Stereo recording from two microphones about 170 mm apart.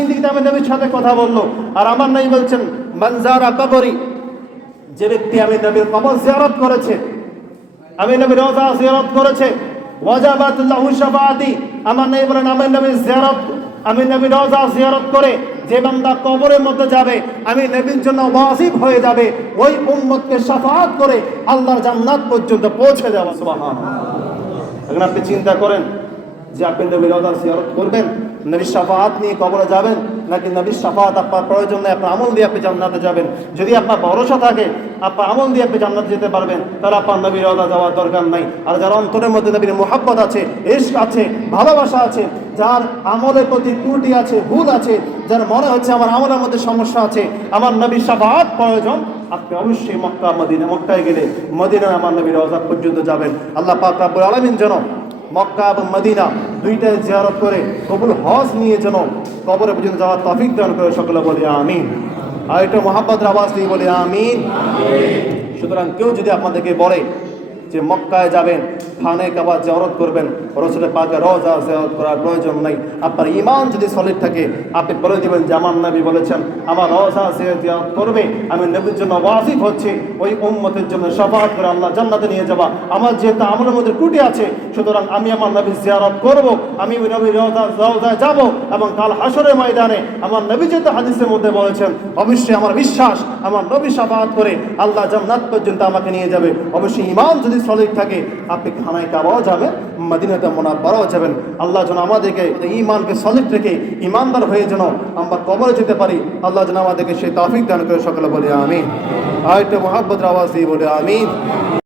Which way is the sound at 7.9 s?
5° right (ahead or behind).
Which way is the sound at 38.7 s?
20° right (ahead or behind).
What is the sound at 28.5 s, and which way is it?
A man's voice, centre (ahead or behind).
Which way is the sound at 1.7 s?
Centre (ahead or behind).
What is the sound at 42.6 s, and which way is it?
A man's voice, 20° left (ahead or behind).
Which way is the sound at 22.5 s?
20° left (ahead or behind).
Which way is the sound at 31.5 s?
Centre (ahead or behind).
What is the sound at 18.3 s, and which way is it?
A man's voice, 15° left (ahead or behind).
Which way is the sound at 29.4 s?
20° left (ahead or behind).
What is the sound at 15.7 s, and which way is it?
A man's voice, 10° right (ahead or behind).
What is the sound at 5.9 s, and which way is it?
A man's voice, 15° left (ahead or behind).